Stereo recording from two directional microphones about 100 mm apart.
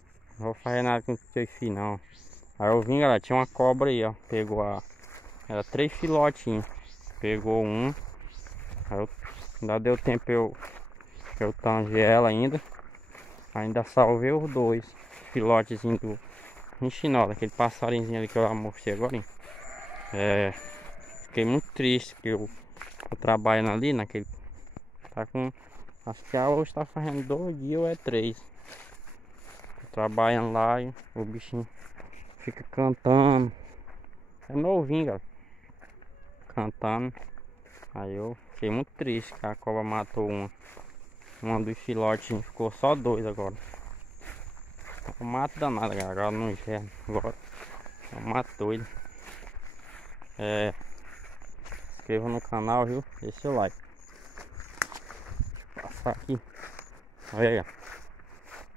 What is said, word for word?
Não vou fazer nada com esse fio não. Aí eu vim, galera, tinha uma cobra aí, ó. Pegou a... Era três filotinhos. Pegou um. Aí eu... Ainda deu tempo eu... Eu tangei ela ainda. Ainda salvei os dois filotezinhos do rinchinola, aquele passarinho ali que eu mostrei agora, hein? É... Fiquei muito triste que eu... Eu trabalhando ali naquele... Tá com... Acho que a hoje tá fazendo dois dias ou é três. Tô trabalhando lá e o bichinho fica cantando. É novinho, galera. Cantando. Aí eu fiquei muito triste que a cobra matou uma. Uma dos filhotes. Ficou só dois agora. Eu mato danado, galera. Agora no inverno. Agora. Eu mato doido. É... Se inscreva no canal, viu? Deixa o like. Vou passar aqui. Olha aí, ó.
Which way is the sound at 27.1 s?
20° left (ahead or behind).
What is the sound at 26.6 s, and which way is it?
Speech, 10° right (ahead or behind).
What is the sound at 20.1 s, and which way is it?
Speech, 5° left (ahead or behind).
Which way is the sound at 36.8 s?
5° left (ahead or behind).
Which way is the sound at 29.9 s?
5° left (ahead or behind).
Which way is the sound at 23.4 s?
Centre (ahead or behind).